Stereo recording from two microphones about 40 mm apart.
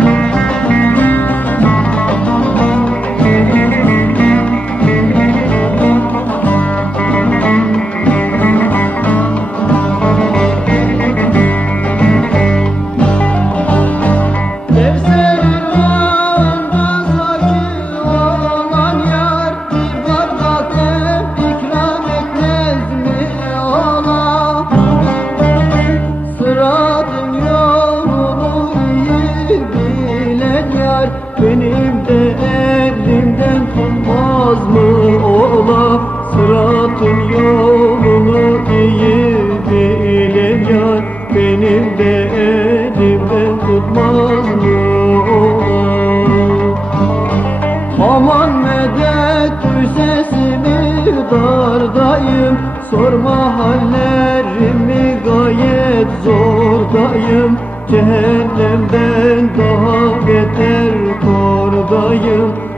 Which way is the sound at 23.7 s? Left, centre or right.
Left.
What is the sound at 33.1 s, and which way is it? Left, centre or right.
Music, left.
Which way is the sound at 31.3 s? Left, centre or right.
Left.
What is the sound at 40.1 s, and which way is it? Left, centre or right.
Music, left.